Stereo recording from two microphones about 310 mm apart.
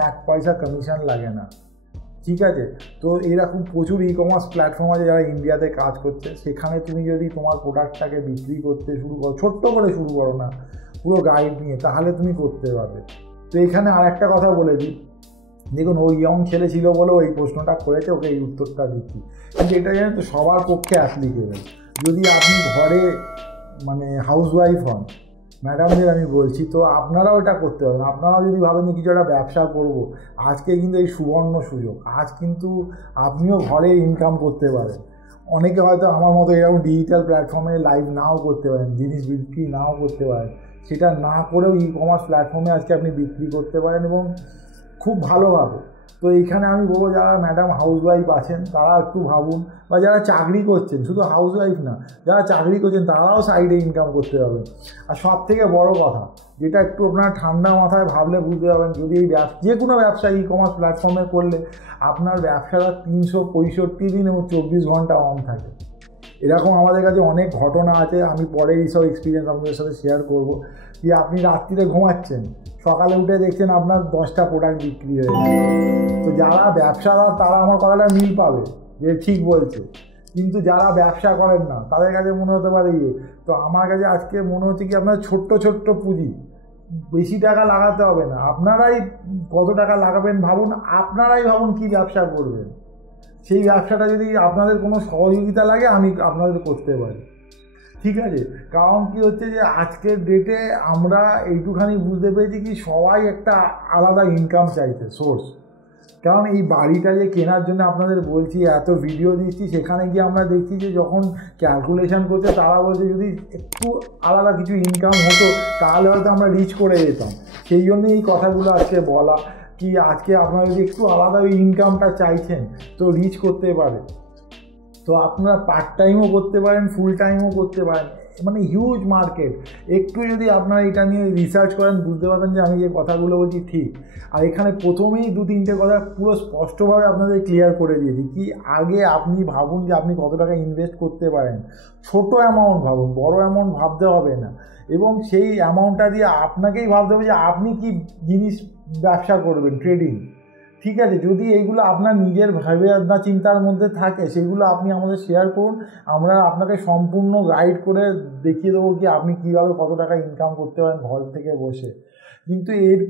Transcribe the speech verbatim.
এক পয়সা কমিশন লাগে না, ঠিক আছে। তো এরকম প্রচুর ই কমার্স প্ল্যাটফর্ম আছে যারা ইন্ডিয়াতে কাজ করছে, সেখানে তুমি যদি তোমার প্রোডাক্টটাকে বিক্রি করতে শুরু করো, ছোট্ট করে শুরু করো না, পুরো গাইড নিয়ে, তাহলে তুমি করতে পারবে। তো এখানে আর একটা কথা বলে দিই, দেখুন ও ইয়ং ছেলে ছিল বলে ওই প্রশ্নটা করেছে, ওকে এই উত্তরটা দিচ্ছি। কিন্তু এটা জানেন তো সবার পক্ষে অ্যাপ্লিকেবল। যদি আপনি ঘরে মানে হাউসওয়াইফ হন, ম্যাডামদের আমি বলছি, তো আপনারাও এটা করতে পারবেন। আপনারাও যদি ভাবেন কিছু একটা ব্যবসা করব, আজকে কিন্তু এই সুবর্ণ সুযোগ, আজ কিন্তু আপনিও ঘরে ইনকাম করতে পারেন। অনেকে হয়তো আমার মতো এরকম ডিজিটাল প্ল্যাটফর্মে লাইভ নাও করতে পারেন, জিনিস বিক্রি নাও করতে পারেন, সেটা না করেও ই কমার্স প্ল্যাটফর্মে আজকে আপনি বিক্রি করতে পারেন এবং খুব ভালোভাবে। তো এইখানে আমি বলবো যারা ম্যাডাম হাউসওয়াইফ আছেন তারা একটু ভাবুন, বা যারা চাকরি করছেন, শুধু হাউসওয়াইফ না, যারা চাকরি করছেন তারাও সাইডে ইনকাম করতে পারবেন। আর সব থেকে বড় কথা যেটা একটু আপনারা ঠান্ডা মাথায় ভাবলে বুঝতে পারবেন, যদি এই ব্যবসা যে কোনো ব্যবসা ই কমার্স প্ল্যাটফর্মে করলে আপনার ব্যবসাটা তিনশো পঁয়ষট্টি দিন এবং চব্বিশ ঘন্টা অন থাকে। এরকম আমাদের কাছে অনেক ঘটনা আছে, আমি পরে এইসব এক্সপিরিয়েন্স আপনাদের সাথে শেয়ার করব। যে আপনি রাত্রিতে ঘুমাচ্ছেন, সকালে উঠে দেখছেন আপনার দশটা প্রোডাক্ট বিক্রি হয়ে গেছে। তো যারা ব্যবসাদার তারা আমার কথাটা মিল পাবে যে ঠিক বলছে, কিন্তু যারা ব্যবসা করেন না তাদের কাছে মনে হতে পারে ইয়ে। তো আমার কাছে আজকে মনে হচ্ছে কি আপনার ছোট্ট ছোট্ট পুঁজি, বেশি টাকা লাগাতে হবে না, আপনারাই কত টাকা লাগাবেন ভাবুন, আপনারাই ভাবুন কী ব্যবসা করবেন। সেই ব্যবসাটা যদি আপনাদের কোনো সহযোগিতা লাগে আমি আপনাদের করতে পারি, ঠিক আছে। কারণ কি হচ্ছে যে আজকের ডেটে আমরা এইটুখানি বুঝতে পেরেছি কি সবাই একটা আলাদা ইনকাম চাইছে সোর্স। কারণ এই বাড়িটা যে কেনার জন্য আপনাদের বলছি, এত ভিডিও দিচ্ছি, সেখানে গিয়ে আমরা দেখছি যে যখন ক্যালকুলেশন করছে তারা বলছে যদি একটু আলাদা কিছু ইনকাম হতো তাহলে হয়তো আমরা রিচ করে যেতাম। সেই জন্য এই কথাগুলো আজকে বলা কি আজকে আপনারা যদি একটু আলাদা ওই ইনকামটা চাইছেন তো রিচ করতে পারে। তো আপনারা পার্ট টাইমও করতে পারেন, ফুল টাইমও করতে পারেন, মানে হিউজ মার্কেট। একটু যদি আপনারা এটা নিয়ে রিসার্চ করেন বুঝতে পারবেন যে আমি যে কথাগুলো বলছি ঠিক। আর এখানে প্রথমেই দু তিনটে কথা পুরো স্পষ্টভাবে আপনাদের ক্লিয়ার করে দিয়েছি কি আগে আপনি ভাবুন যে আপনি কত টাকা ইনভেস্ট করতে পারেন, ছোট অ্যামাউন্ট ভাবুন, বড় অ্যামাউন্ট ভাবতে হবে না। এবং সেই অ্যামাউন্টটা দিয়ে আপনাকেই ভাবতে হবে যে আপনি কি জিনিস ব্যবসা করবেন, ট্রেডিং, ঠিক আছে। যদি এইগুলো আপনার নিজের ভাবনা চিন্তার মধ্যে থাকে সেগুলো আপনি আমাদের শেয়ার করুন, আমরা আপনাকে সম্পূর্ণ গাইড করে দেখিয়ে দেবো কি আপনি কীভাবে কত টাকা ইনকাম করতে পারেন ঘর থেকে বসে। কিন্তু এর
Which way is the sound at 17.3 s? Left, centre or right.
Centre.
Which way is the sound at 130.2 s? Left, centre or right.
Right.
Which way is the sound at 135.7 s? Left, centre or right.
Right.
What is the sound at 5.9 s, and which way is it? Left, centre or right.
Speech, centre.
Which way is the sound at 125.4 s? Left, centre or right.
Centre.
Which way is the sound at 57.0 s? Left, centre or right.
Right.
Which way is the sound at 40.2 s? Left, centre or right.
Right.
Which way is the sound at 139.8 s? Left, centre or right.
Right.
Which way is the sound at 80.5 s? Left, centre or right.
Right.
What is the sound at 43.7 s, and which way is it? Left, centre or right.
A man's voice, right.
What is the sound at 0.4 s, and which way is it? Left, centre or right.
Speech, centre.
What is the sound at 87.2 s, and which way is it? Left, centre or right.
Speech, right.